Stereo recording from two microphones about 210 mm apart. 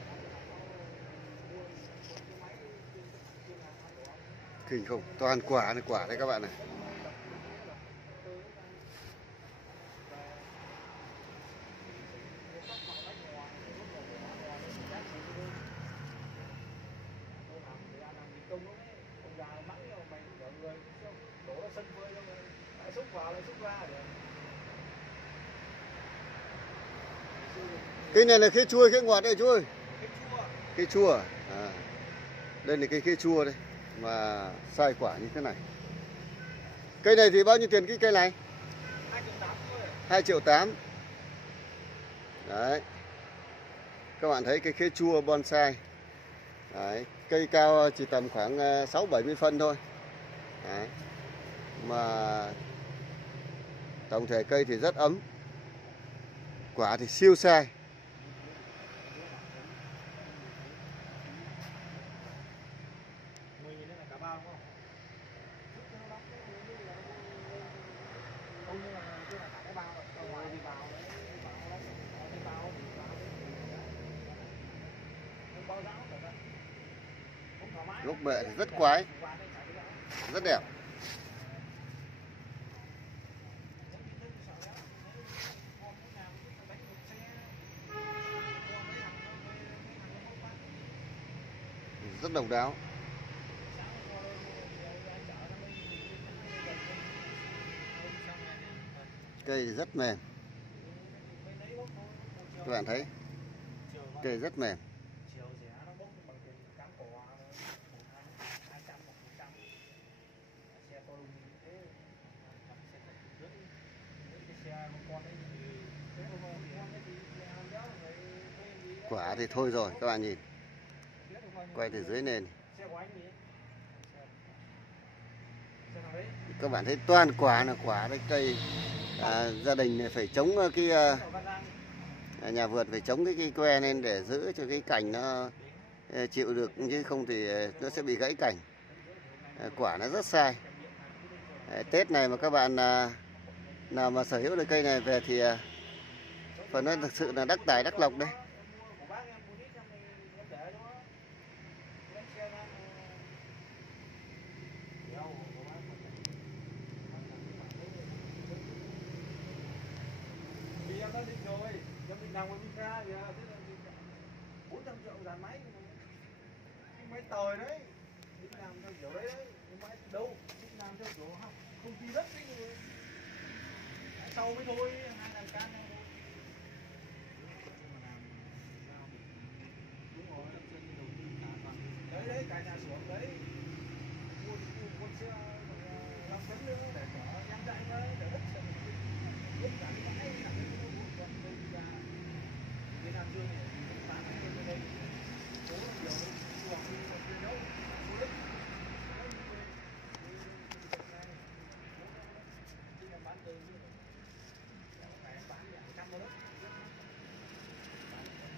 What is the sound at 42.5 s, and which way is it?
Speech, 10° left (ahead or behind).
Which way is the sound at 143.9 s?
10° left (ahead or behind).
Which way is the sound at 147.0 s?
25° left (ahead or behind).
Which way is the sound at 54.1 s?
5° left (ahead or behind).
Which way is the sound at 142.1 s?
10° left (ahead or behind).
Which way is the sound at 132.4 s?
10° left (ahead or behind).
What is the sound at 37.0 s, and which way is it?
Speech, 10° left (ahead or behind).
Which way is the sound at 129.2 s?
10° left (ahead or behind).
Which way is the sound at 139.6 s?
10° left (ahead or behind).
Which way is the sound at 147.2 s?
5° left (ahead or behind).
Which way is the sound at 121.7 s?
10° left (ahead or behind).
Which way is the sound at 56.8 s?
Centre (ahead or behind).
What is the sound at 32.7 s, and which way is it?
Speech, 5° left (ahead or behind).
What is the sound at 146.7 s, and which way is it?
A man's voice, 10° left (ahead or behind).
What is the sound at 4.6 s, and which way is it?
Speech, 5° left (ahead or behind).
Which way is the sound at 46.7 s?
10° left (ahead or behind).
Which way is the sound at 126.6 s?
10° left (ahead or behind).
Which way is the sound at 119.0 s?
5° left (ahead or behind).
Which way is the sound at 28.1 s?
15° left (ahead or behind).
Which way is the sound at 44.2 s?
10° left (ahead or behind).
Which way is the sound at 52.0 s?
15° left (ahead or behind).